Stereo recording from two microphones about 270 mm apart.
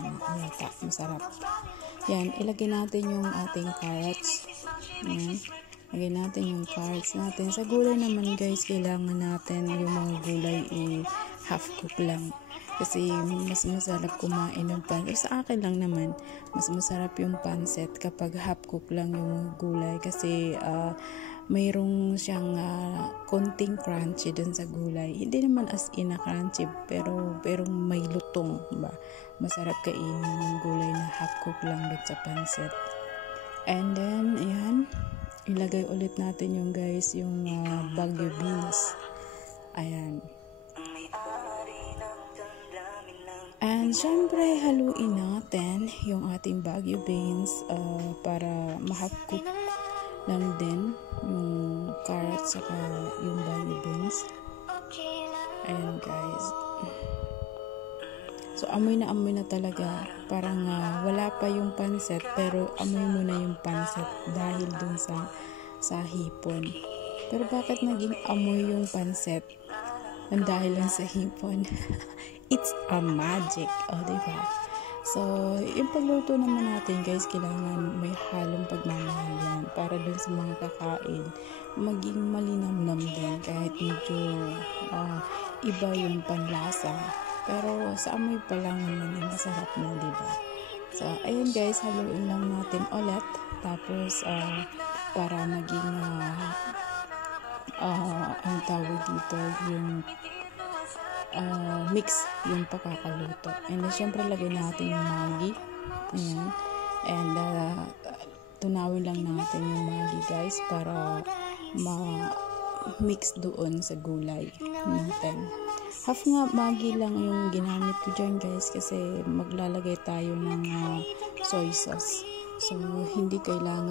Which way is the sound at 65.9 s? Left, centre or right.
Left.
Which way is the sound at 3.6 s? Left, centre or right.
Left.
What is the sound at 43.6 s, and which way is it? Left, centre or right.
Speech, left.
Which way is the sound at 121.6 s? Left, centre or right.
Left.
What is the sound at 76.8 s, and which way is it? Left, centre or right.
Speech, left.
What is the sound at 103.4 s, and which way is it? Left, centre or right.
Music, left.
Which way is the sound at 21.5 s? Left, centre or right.
Left.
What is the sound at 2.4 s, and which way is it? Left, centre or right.
Speech, centre.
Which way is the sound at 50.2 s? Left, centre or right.
Left.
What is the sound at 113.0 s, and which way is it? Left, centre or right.
Speech, left.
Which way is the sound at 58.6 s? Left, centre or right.
Left.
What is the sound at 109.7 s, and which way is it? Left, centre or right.
Music, left.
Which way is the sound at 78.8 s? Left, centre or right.
Left.